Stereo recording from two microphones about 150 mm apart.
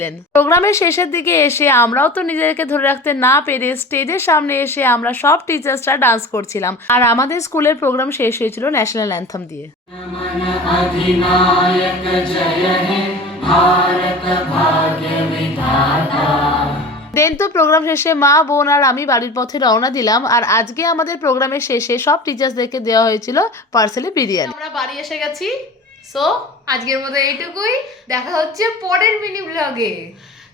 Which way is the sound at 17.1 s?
20° left (ahead or behind).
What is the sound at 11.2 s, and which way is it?
Mantra, 35° left (ahead or behind).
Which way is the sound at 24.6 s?
Centre (ahead or behind).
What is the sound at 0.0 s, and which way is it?
Speech, 15° left (ahead or behind).